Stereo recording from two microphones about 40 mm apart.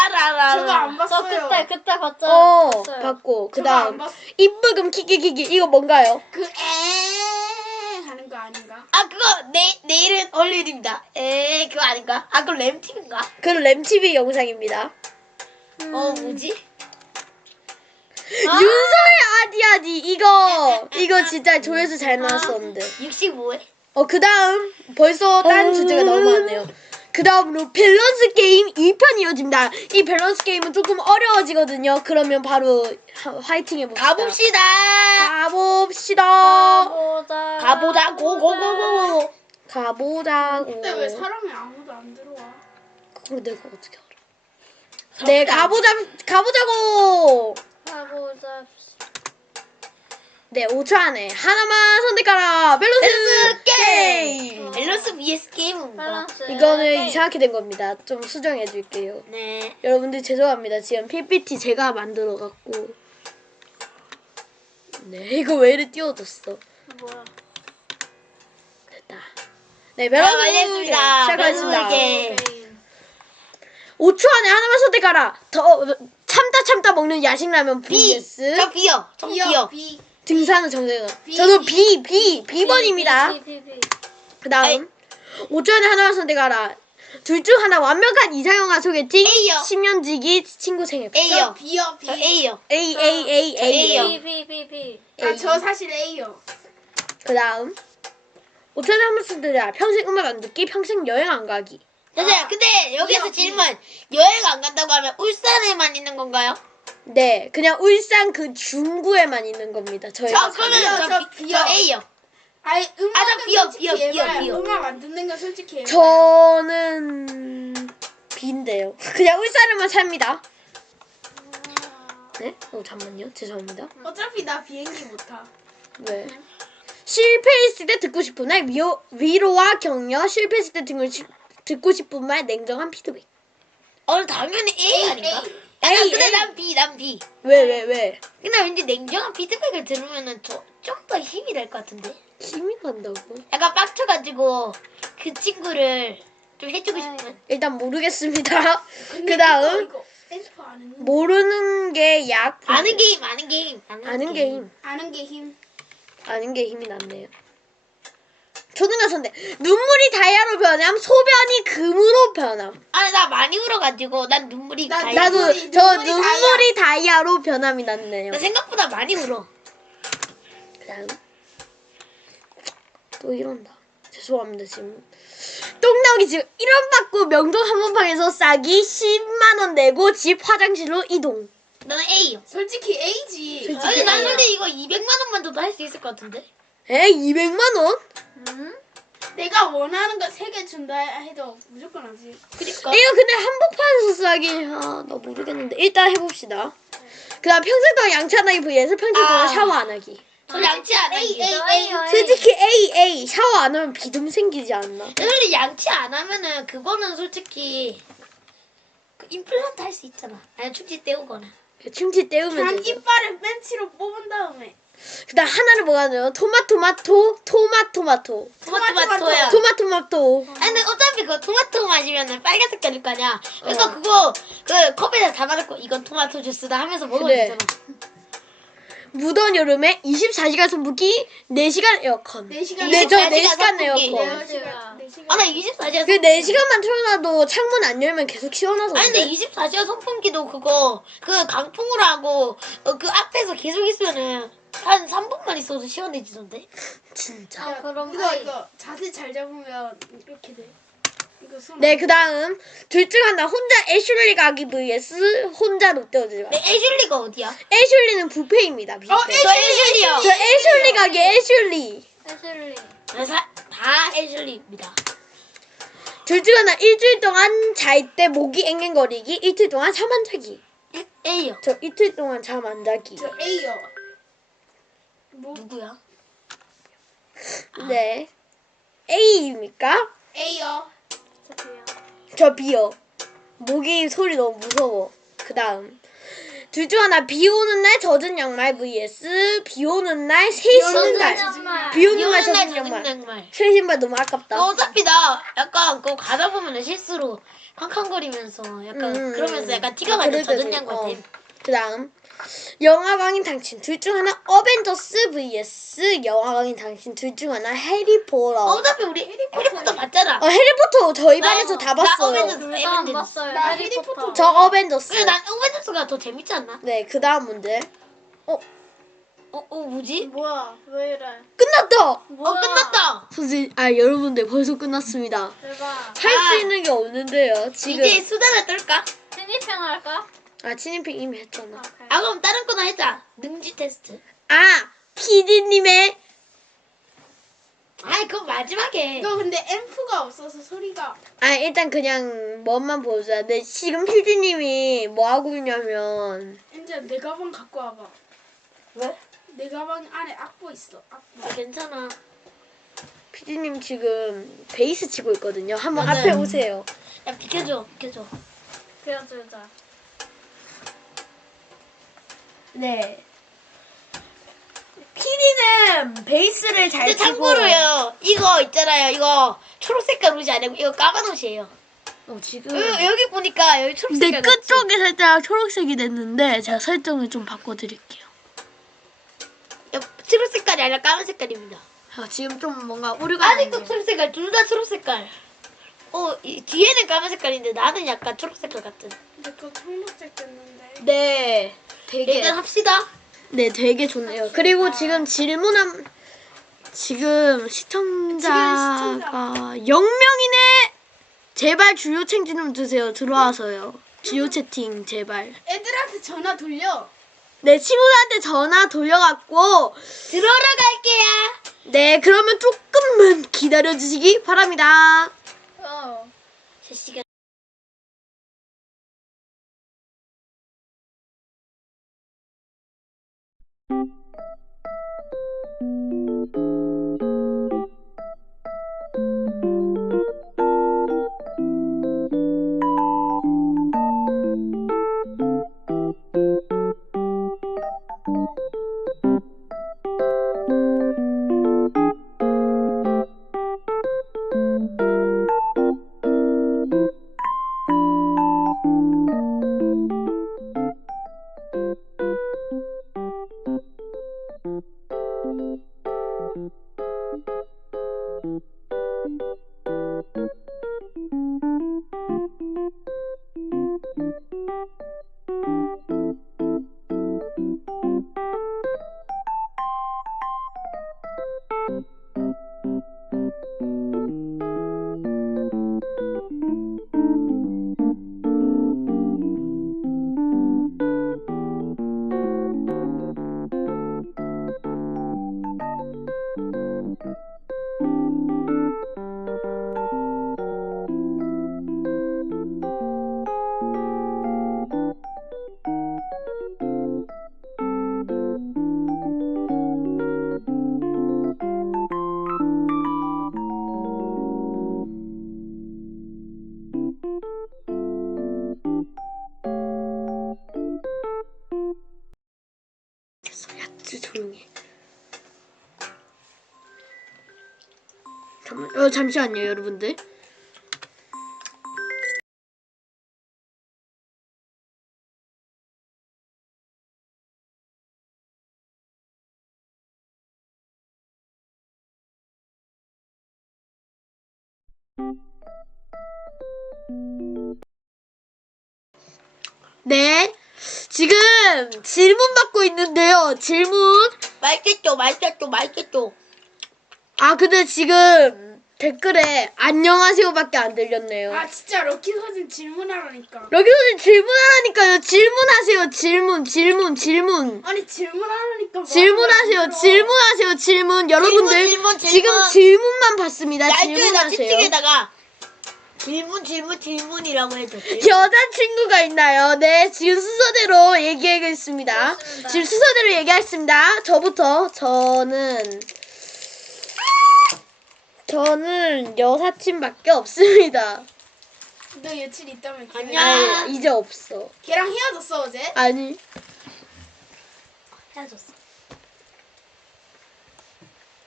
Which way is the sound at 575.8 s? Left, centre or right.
Left.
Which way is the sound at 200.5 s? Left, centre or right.
Right.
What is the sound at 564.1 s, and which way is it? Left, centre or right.
A woman's voice, right.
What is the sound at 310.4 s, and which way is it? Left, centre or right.
A woman's voice, centre.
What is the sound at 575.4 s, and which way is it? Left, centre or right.
A woman's voice, centre.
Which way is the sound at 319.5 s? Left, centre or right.
Right.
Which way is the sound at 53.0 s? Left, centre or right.
Right.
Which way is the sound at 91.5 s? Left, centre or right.
Centre.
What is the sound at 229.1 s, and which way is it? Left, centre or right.
Speech, centre.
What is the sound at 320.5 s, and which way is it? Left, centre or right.
Speech, left.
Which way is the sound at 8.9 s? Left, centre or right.
Right.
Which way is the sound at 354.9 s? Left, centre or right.
Centre.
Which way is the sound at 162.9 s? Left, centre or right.
Right.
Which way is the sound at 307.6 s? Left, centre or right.
Centre.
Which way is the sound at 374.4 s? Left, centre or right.
Centre.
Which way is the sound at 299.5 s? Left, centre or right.
Right.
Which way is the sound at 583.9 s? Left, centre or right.
Centre.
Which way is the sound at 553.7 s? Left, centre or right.
Centre.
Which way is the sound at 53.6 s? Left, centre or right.
Right.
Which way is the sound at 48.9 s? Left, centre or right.
Centre.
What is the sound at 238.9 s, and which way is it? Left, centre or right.
A woman's voice, right.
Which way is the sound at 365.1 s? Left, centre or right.
Left.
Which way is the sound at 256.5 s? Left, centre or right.
Right.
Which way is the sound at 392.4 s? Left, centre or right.
Right.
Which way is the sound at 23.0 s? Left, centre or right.
Right.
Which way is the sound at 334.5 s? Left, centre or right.
Centre.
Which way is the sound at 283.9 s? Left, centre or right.
Centre.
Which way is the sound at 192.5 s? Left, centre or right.
Centre.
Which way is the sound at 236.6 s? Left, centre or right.
Centre.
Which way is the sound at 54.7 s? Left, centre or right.
Right.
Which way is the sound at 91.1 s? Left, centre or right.
Right.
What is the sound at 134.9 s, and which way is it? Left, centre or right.
A child's voice, centre.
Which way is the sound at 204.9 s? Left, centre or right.
Right.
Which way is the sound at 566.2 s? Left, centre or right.
Right.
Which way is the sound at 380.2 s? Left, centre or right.
Right.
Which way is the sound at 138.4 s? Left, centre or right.
Right.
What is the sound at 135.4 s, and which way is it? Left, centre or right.
A child's voice, right.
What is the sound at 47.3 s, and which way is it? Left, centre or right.
Hands, centre.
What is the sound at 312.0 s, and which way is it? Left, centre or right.
A woman's voice, right.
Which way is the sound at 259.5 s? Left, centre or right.
Right.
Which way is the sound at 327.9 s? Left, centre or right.
Right.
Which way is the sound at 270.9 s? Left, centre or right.
Right.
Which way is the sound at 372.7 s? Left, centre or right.
Right.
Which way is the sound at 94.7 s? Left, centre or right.
Left.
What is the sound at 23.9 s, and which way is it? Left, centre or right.
Speech, centre.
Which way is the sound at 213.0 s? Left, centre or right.
Centre.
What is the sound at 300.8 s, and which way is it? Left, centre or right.
Speech, centre.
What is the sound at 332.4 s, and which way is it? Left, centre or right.
A woman's voice, right.